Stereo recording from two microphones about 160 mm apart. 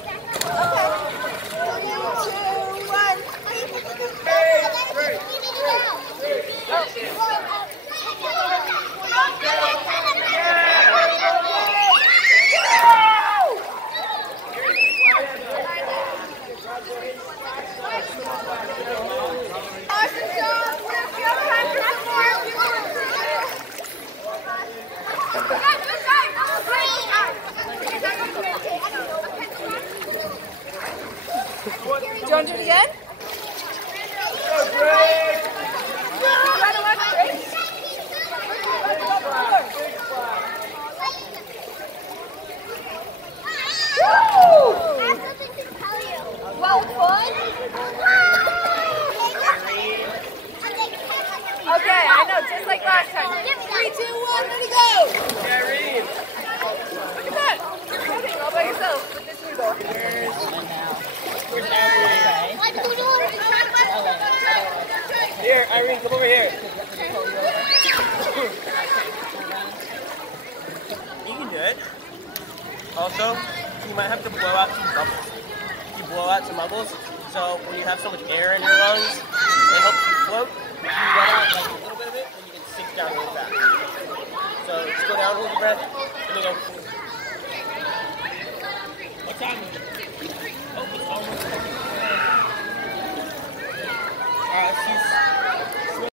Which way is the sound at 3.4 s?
35° left (ahead or behind).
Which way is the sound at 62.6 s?
35° right (ahead or behind).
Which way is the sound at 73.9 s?
25° left (ahead or behind).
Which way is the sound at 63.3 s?
90° right.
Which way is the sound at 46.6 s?
25° left (ahead or behind).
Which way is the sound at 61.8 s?
90° right.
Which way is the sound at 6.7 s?
15° left (ahead or behind).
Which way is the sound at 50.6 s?
25° left (ahead or behind).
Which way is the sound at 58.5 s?
10° left (ahead or behind).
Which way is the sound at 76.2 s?
25° left (ahead or behind).